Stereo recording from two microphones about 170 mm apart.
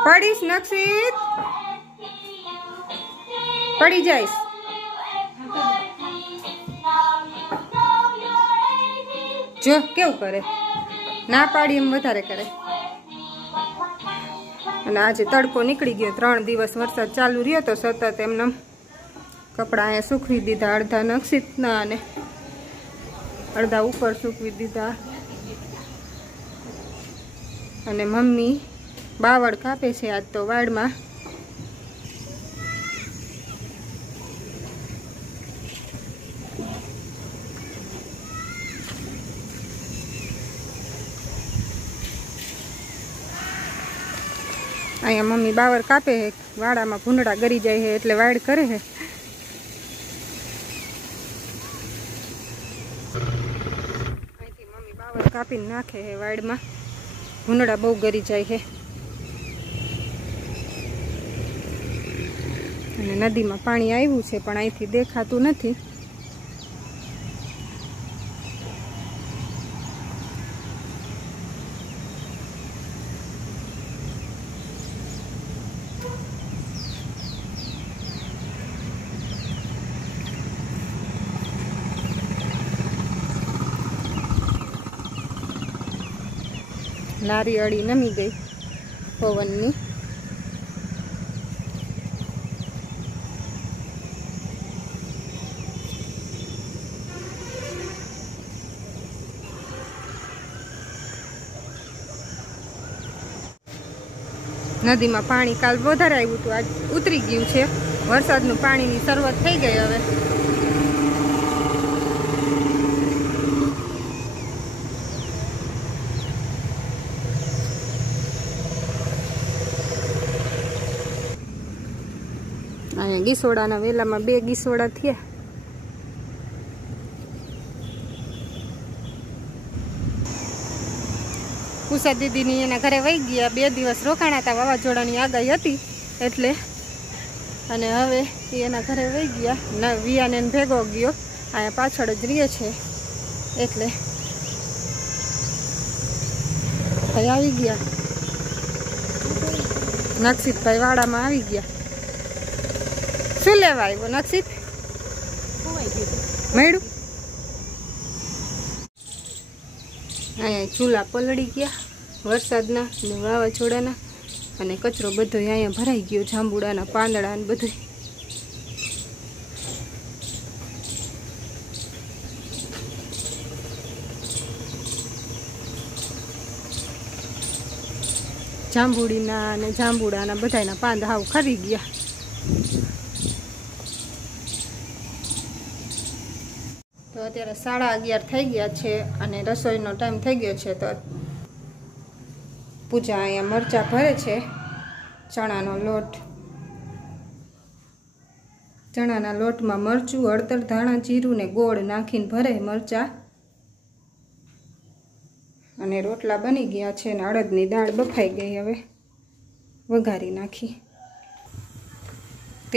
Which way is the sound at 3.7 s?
10° right (ahead or behind).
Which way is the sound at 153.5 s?
5° right (ahead or behind).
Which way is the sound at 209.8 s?
Centre (ahead or behind).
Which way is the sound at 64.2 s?
15° left (ahead or behind).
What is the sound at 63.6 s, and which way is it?
Speech, 5° left (ahead or behind).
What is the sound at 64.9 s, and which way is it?
Speech, 20° right (ahead or behind).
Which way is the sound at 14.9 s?
15° right (ahead or behind).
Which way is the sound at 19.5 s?
15° right (ahead or behind).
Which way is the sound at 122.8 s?
20° right (ahead or behind).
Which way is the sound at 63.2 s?
10° right (ahead or behind).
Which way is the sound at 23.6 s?
Centre (ahead or behind).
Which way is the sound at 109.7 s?
60° left (ahead or behind).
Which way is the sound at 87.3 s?
10° left (ahead or behind).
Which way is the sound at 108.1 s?
10° right (ahead or behind).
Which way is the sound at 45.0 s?
5° right (ahead or behind).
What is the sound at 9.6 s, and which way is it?
A woman's voice, centre (ahead or behind).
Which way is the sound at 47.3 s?
10° right (ahead or behind).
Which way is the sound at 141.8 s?
5° right (ahead or behind).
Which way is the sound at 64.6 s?
Centre (ahead or behind).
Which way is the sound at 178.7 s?
5° right (ahead or behind).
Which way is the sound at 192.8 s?
5° left (ahead or behind).